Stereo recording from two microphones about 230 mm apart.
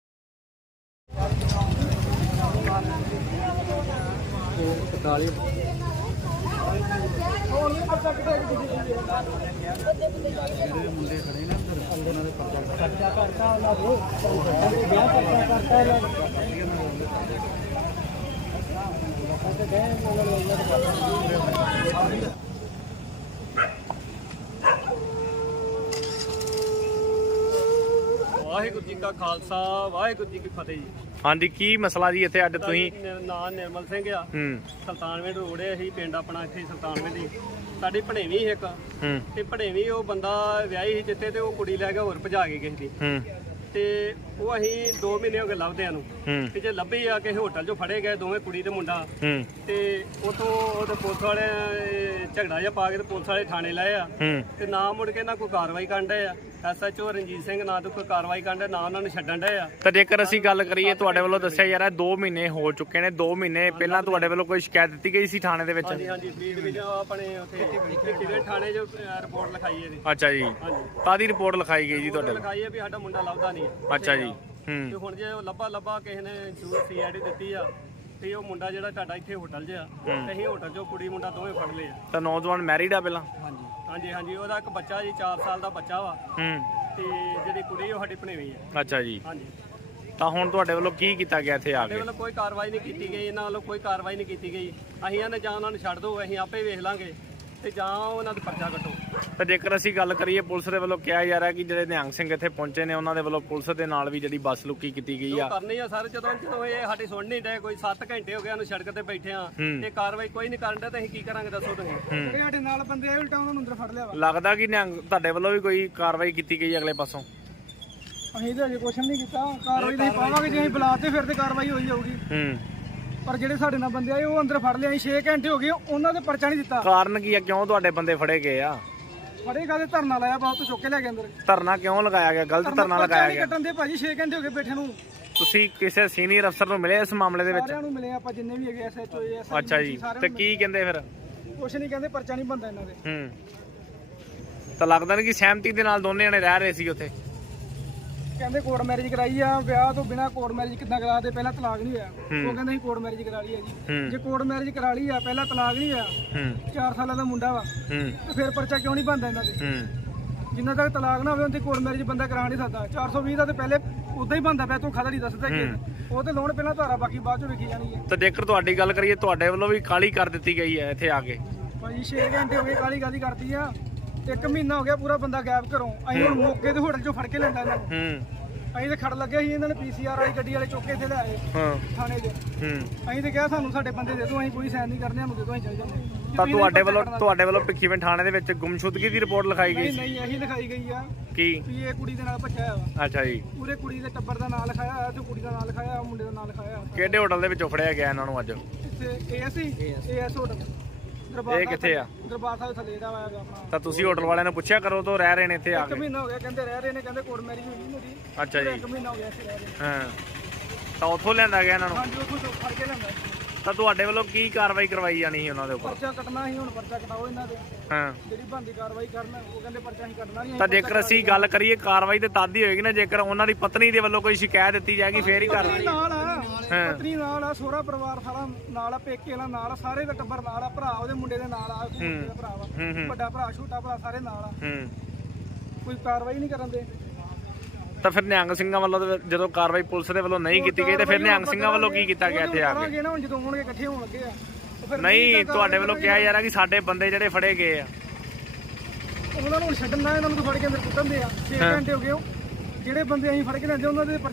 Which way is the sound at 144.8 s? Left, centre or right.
Centre.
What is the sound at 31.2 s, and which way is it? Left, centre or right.
Speech, centre.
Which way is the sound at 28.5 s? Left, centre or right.
Centre.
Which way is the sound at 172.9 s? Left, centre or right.
Centre.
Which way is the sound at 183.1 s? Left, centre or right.
Centre.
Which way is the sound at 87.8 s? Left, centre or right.
Centre.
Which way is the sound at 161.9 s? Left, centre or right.
Centre.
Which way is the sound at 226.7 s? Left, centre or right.
Centre.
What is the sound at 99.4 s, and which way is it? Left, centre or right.
Speech, centre.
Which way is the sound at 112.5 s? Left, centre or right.
Right.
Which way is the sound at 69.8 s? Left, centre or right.
Centre.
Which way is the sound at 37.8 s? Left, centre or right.
Centre.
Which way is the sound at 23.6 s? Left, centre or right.
Left.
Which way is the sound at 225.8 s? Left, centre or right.
Centre.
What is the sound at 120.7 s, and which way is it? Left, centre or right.
A man's voice, centre.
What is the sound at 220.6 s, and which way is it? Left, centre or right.
Speech, centre.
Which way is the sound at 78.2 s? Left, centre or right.
Centre.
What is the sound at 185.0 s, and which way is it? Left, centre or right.
Speech, centre.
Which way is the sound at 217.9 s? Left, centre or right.
Centre.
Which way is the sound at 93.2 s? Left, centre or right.
Centre.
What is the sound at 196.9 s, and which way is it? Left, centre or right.
Speech, centre.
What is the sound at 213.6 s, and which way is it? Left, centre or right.
Speech, centre.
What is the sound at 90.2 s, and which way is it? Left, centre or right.
Speech, centre.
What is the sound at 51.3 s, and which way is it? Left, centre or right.
Speech, centre.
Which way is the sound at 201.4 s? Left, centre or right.
Centre.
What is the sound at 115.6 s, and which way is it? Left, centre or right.
Speech, centre.